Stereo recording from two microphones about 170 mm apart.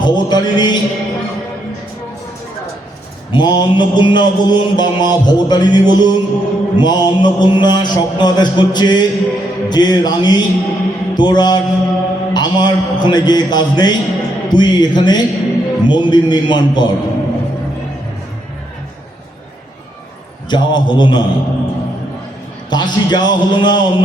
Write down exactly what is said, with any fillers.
ভবতারিণী মা অন্নপূর্ণা বলুন বা মা ভবতারিণী বলুন, মা অন্নপূর্ণা স্বপ্ন আদেশ করছে যে রানী তোরা আমার ওখানে যে কাজ নেই, তুই এখানে মন্দির নির্মাণ কর। যাওয়া হলো না, কাশী যাওয়া হলো না।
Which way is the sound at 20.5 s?
25° left (ahead or behind).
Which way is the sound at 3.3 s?
25° left (ahead or behind).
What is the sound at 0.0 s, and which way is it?
Mantra, 25° left (ahead or behind).